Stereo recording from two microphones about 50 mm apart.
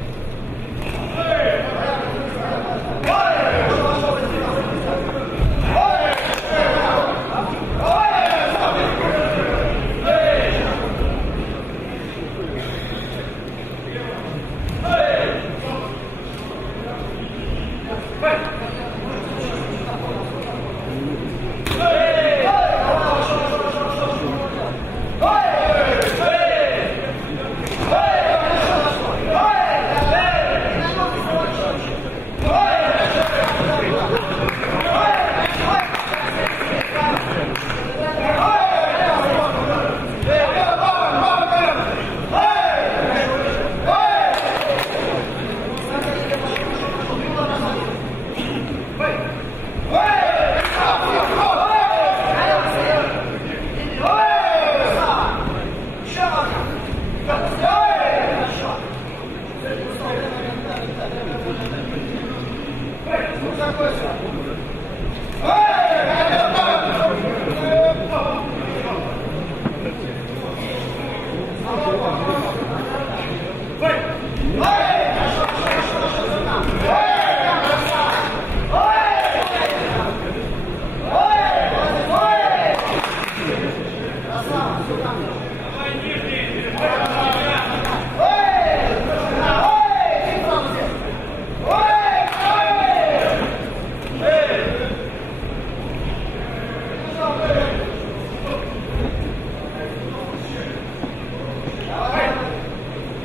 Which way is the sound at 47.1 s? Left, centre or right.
Left.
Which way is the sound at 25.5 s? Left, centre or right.
Left.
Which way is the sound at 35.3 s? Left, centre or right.
Left.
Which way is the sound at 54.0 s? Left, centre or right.
Left.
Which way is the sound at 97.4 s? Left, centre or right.
Right.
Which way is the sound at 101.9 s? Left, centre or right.
Left.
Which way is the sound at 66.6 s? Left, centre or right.
Left.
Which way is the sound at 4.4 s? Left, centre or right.
Left.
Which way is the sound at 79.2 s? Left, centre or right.
Left.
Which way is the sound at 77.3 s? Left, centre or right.
Left.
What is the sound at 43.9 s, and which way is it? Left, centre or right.
Battle cry, left.